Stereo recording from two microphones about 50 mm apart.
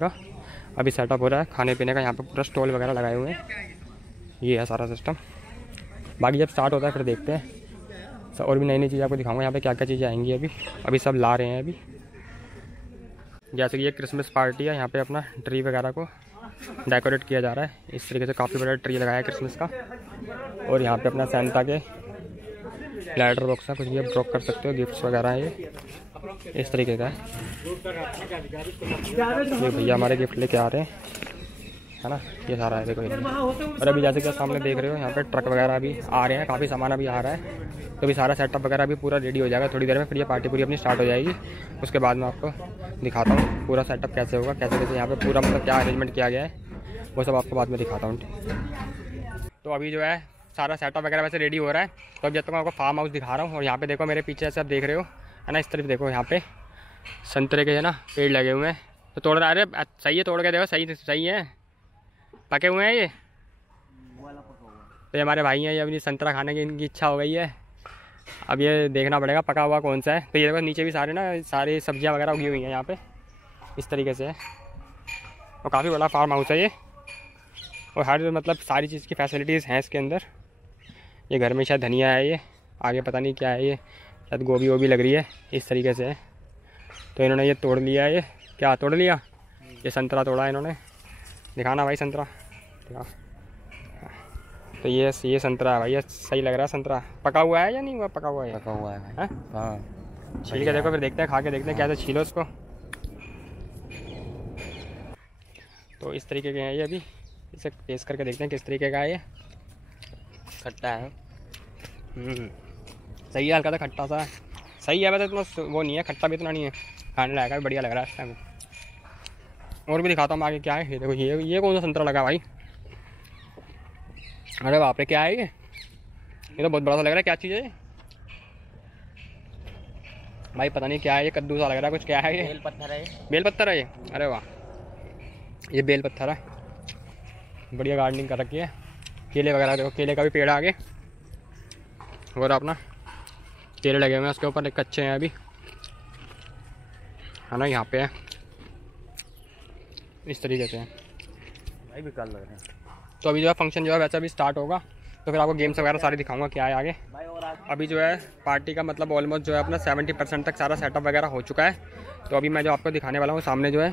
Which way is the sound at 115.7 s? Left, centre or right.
Right.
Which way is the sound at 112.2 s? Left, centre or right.
Right.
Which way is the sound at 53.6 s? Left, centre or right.
Centre.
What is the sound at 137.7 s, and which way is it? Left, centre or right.
Speech, right.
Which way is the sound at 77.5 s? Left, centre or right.
Centre.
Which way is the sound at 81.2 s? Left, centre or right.
Centre.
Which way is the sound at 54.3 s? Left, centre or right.
Centre.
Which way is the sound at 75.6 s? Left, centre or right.
Centre.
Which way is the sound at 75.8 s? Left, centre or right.
Right.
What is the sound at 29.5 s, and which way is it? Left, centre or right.
Speech, right.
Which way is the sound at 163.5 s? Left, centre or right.
Right.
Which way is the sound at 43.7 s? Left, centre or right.
Right.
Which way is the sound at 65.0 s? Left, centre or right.
Centre.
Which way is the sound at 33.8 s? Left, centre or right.
Right.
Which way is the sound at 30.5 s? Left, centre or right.
Right.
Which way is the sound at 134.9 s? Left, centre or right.
Centre.